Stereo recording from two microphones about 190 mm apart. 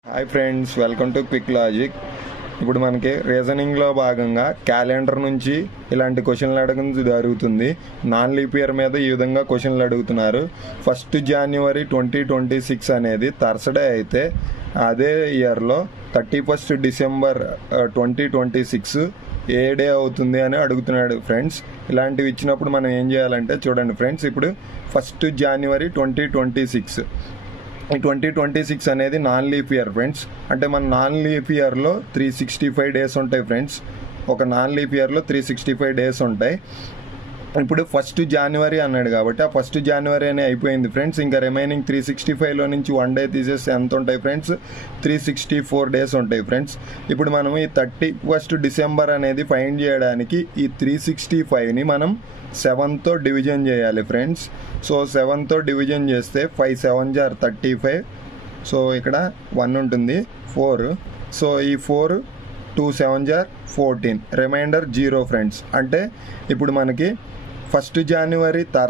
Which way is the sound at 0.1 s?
45° right (ahead or behind).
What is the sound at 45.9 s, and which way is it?
Speech, 45° right (ahead or behind).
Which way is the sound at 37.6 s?
45° right (ahead or behind).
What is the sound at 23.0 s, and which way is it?
Speech, 45° right (ahead or behind).